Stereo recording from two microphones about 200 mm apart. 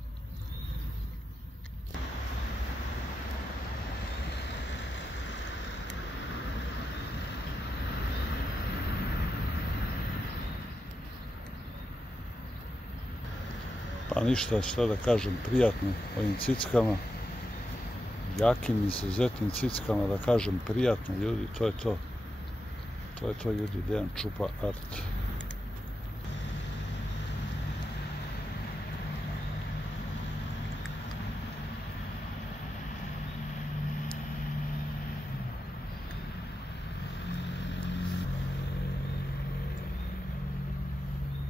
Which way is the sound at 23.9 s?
5° left (ahead or behind).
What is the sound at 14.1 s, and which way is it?
Speech, 5° left (ahead or behind).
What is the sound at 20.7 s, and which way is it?
Speech, 5° left (ahead or behind).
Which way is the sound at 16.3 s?
25° left (ahead or behind).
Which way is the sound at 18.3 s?
5° left (ahead or behind).